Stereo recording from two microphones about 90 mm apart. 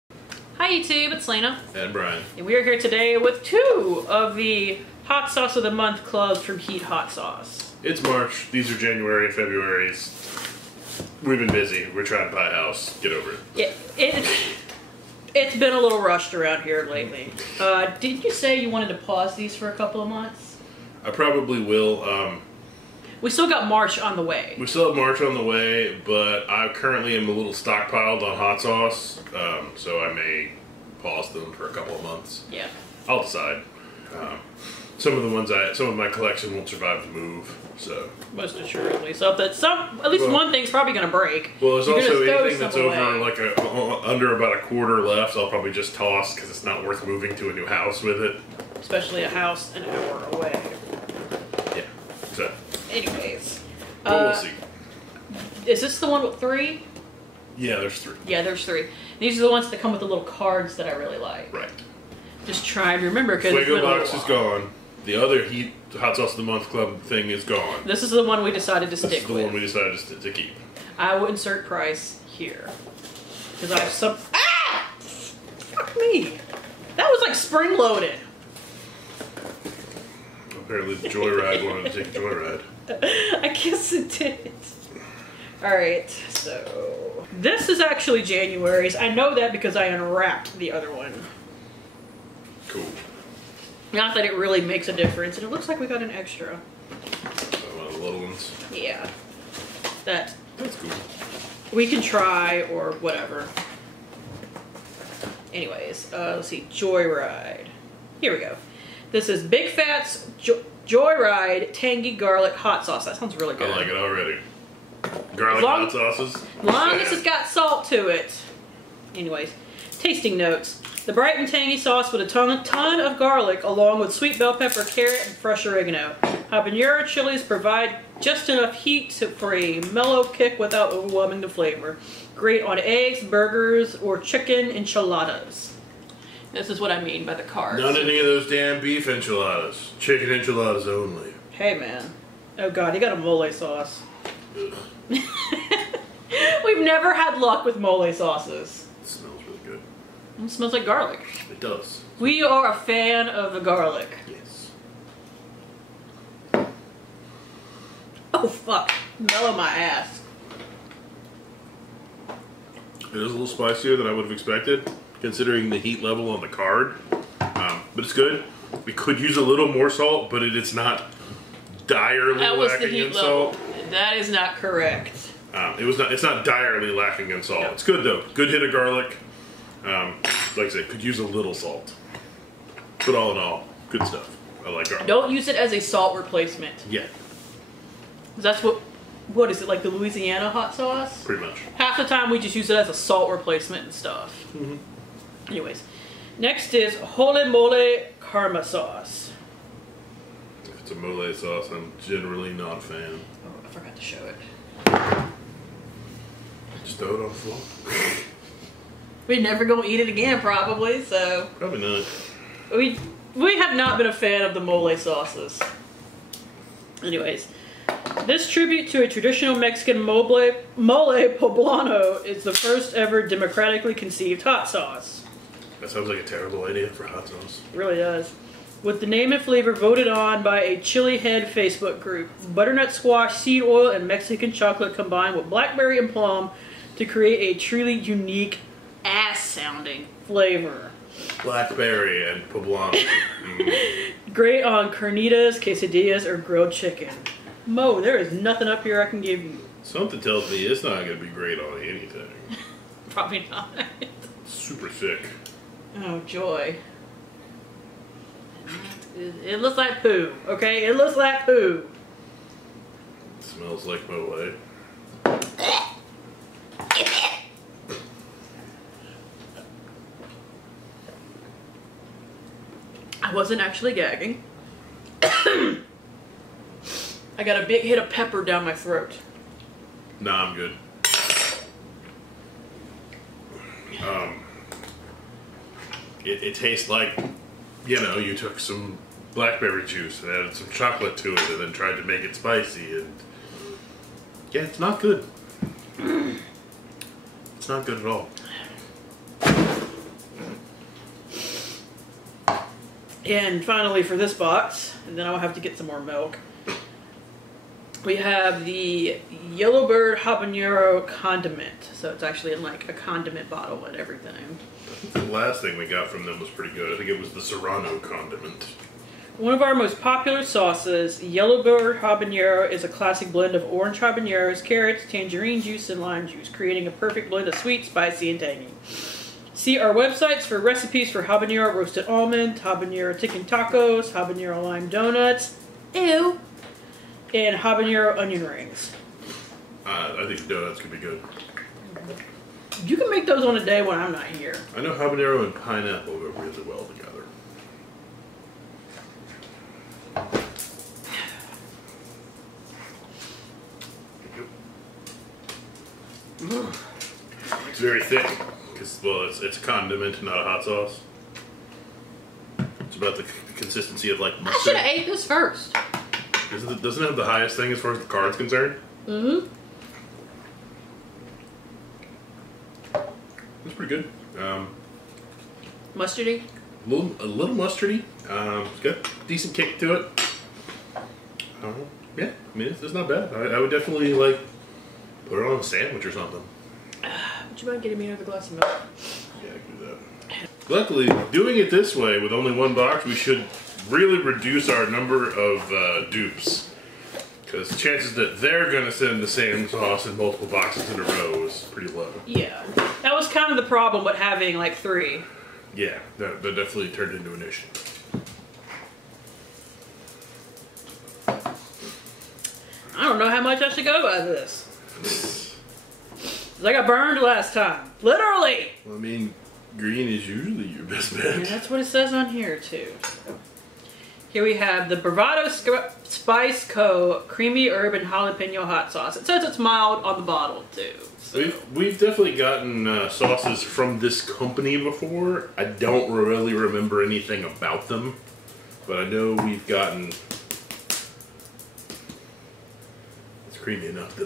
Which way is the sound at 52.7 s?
15° right (ahead or behind).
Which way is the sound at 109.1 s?
5° right (ahead or behind).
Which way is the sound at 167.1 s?
15° left (ahead or behind).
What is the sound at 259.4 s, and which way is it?
Speech, 10° right (ahead or behind).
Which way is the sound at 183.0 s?
15° left (ahead or behind).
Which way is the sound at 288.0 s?
5° left (ahead or behind).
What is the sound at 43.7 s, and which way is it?
Speech, 10° left (ahead or behind).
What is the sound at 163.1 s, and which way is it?
A man's voice, 10° left (ahead or behind).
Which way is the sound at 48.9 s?
10° right (ahead or behind).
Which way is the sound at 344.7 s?
15° left (ahead or behind).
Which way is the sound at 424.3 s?
5° right (ahead or behind).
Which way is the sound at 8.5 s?
15° left (ahead or behind).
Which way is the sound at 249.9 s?
15° left (ahead or behind).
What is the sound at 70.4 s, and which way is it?
Speech, 15° left (ahead or behind).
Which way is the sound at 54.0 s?
10° right (ahead or behind).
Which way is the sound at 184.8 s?
5° right (ahead or behind).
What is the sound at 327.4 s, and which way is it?
Speech, 15° right (ahead or behind).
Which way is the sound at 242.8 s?
10° right (ahead or behind).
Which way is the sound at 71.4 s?
20° right (ahead or behind).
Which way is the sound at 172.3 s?
5° right (ahead or behind).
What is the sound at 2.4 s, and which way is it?
Speech, 10° right (ahead or behind).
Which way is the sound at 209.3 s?
15° right (ahead or behind).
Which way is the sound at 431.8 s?
20° left (ahead or behind).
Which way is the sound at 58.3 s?
15° right (ahead or behind).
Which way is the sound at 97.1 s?
20° right (ahead or behind).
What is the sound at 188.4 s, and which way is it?
Speech, 5° right (ahead or behind).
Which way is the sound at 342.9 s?
15° right (ahead or behind).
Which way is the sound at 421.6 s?
10° right (ahead or behind).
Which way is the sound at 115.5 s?
Centre (ahead or behind).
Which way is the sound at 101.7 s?
10° right (ahead or behind).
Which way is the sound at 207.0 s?
15° left (ahead or behind).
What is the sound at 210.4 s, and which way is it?
Speech, 5° right (ahead or behind).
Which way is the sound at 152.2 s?
10° right (ahead or behind).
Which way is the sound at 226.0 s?
15° left (ahead or behind).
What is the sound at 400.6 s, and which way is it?
Speech, 15° right (ahead or behind).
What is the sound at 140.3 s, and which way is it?
A man's voice, 10° left (ahead or behind).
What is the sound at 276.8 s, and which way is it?
Speech, 5° right (ahead or behind).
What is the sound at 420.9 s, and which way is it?
Speech, 10° left (ahead or behind).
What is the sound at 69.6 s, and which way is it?
Speech, 10° left (ahead or behind).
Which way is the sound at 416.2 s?
15° right (ahead or behind).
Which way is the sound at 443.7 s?
20° left (ahead or behind).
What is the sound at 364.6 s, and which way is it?
A woman's voice, 5° right (ahead or behind).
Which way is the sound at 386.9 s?
5° right (ahead or behind).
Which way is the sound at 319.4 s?
15° right (ahead or behind).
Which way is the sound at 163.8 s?
15° left (ahead or behind).